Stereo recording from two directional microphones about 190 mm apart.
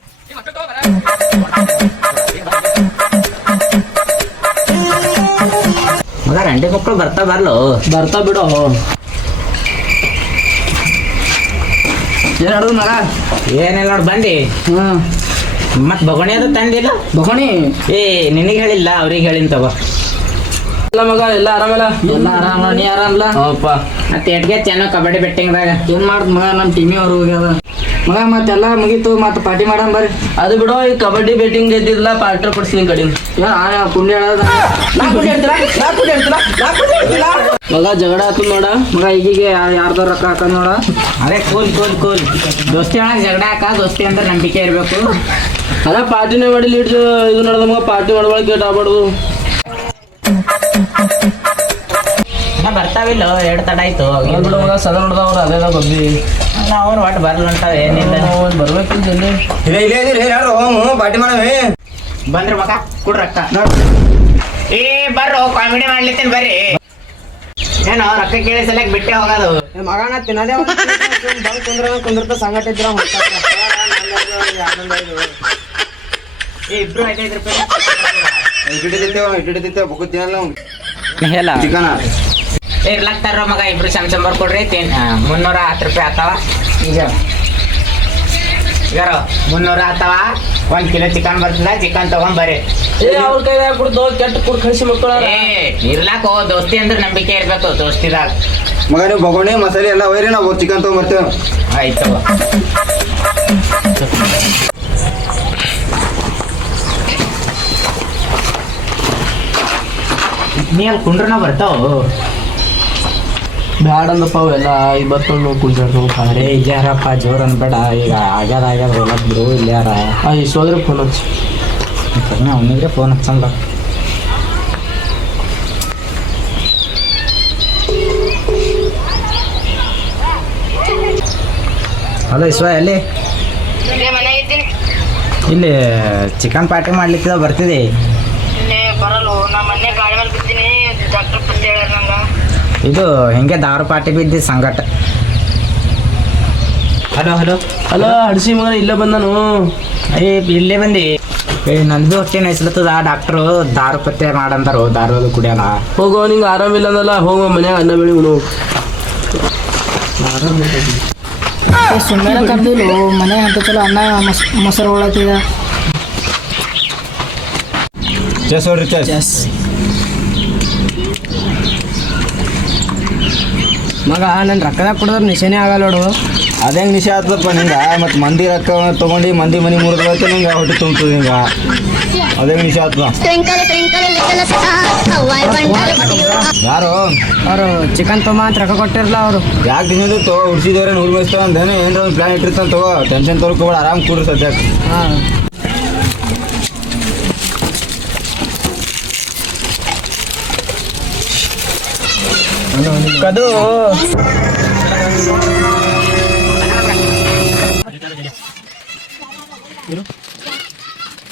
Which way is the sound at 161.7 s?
Centre (ahead or behind).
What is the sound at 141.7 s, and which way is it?
Vehicle, 30° right (ahead or behind).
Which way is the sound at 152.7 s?
15° right (ahead or behind).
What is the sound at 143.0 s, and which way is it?
Speech, 20° right (ahead or behind).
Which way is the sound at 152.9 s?
5° right (ahead or behind).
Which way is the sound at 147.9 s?
Centre (ahead or behind).